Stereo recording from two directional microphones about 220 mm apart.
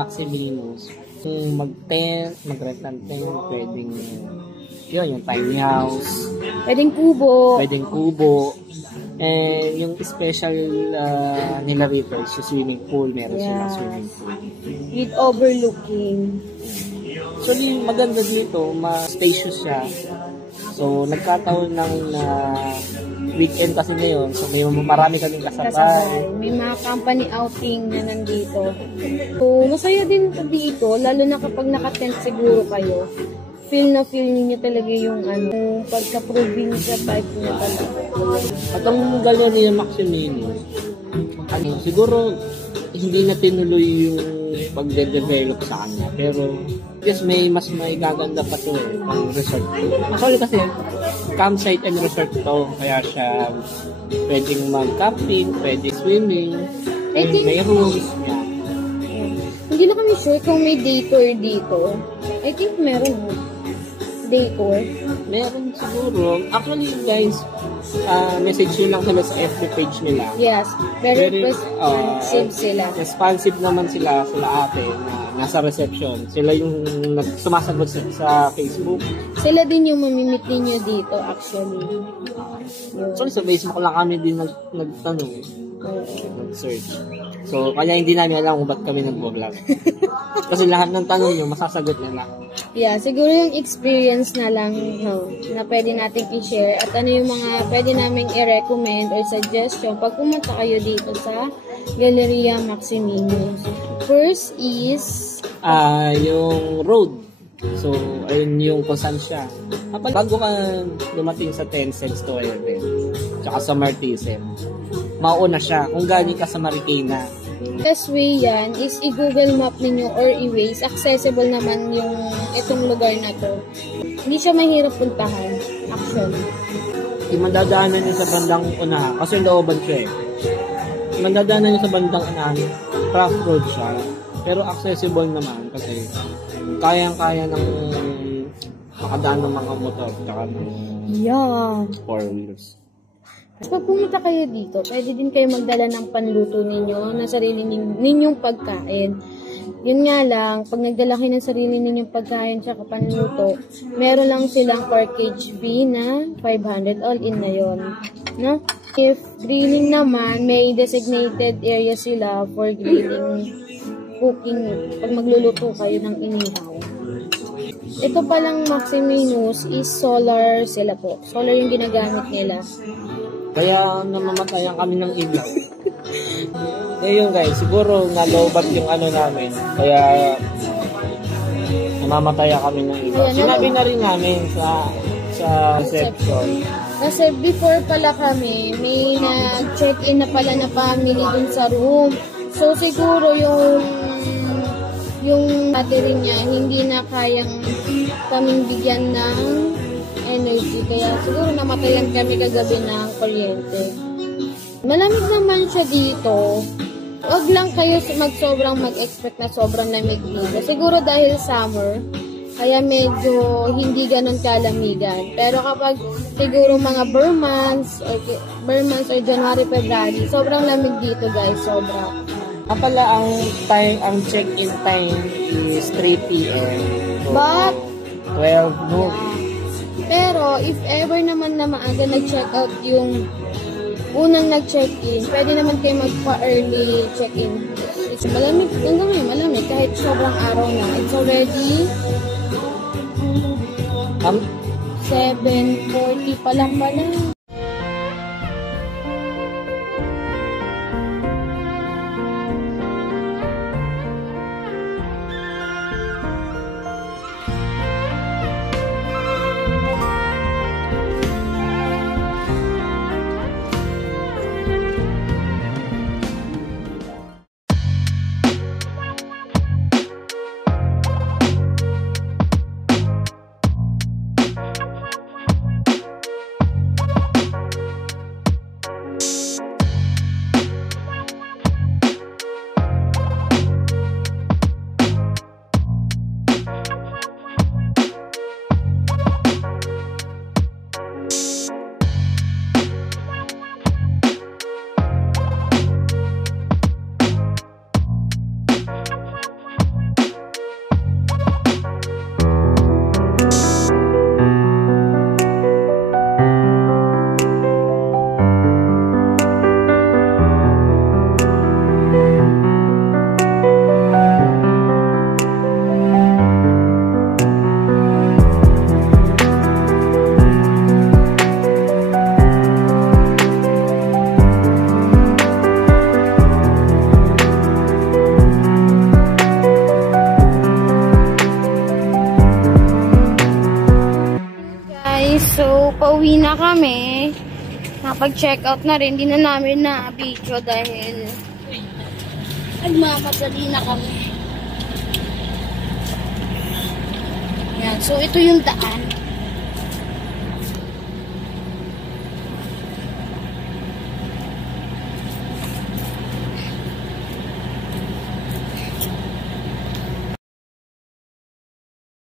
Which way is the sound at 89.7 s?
15° left (ahead or behind).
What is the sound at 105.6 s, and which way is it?
Music, 15° right (ahead or behind).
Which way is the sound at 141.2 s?
15° left (ahead or behind).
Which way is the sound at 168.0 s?
15° left (ahead or behind).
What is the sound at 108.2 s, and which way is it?
Music, 15° right (ahead or behind).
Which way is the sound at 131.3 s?
15° right (ahead or behind).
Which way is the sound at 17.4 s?
15° right (ahead or behind).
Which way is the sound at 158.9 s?
15° left (ahead or behind).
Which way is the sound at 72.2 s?
15° left (ahead or behind).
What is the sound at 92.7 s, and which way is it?
Music, 15° left (ahead or behind).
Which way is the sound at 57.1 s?
15° left (ahead or behind).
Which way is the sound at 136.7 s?
15° right (ahead or behind).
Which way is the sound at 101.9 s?
15° left (ahead or behind).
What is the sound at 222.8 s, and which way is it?
A woman's voice, 15° right (ahead or behind).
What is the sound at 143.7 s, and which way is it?
A woman's voice, 15° left (ahead or behind).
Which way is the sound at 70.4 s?
15° left (ahead or behind).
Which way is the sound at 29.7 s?
10° left (ahead or behind).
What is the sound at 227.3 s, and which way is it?
Music, 15° left (ahead or behind).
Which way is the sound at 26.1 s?
10° left (ahead or behind).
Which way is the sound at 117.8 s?
15° left (ahead or behind).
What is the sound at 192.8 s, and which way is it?
Music, 15° left (ahead or behind).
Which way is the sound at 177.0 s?
15° right (ahead or behind).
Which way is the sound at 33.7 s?
10° left (ahead or behind).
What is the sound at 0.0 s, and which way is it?
Speech, 15° right (ahead or behind).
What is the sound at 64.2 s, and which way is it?
Speech, 10° left (ahead or behind).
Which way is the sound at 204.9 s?
15° left (ahead or behind).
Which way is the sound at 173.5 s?
15° right (ahead or behind).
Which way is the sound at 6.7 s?
10° left (ahead or behind).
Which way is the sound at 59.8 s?
15° left (ahead or behind).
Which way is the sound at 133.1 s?
15° right (ahead or behind).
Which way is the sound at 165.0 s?
15° left (ahead or behind).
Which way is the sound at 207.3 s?
15° left (ahead or behind).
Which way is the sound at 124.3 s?
15° left (ahead or behind).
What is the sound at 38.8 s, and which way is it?
Speech, 15° right (ahead or behind).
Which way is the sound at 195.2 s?
15° left (ahead or behind).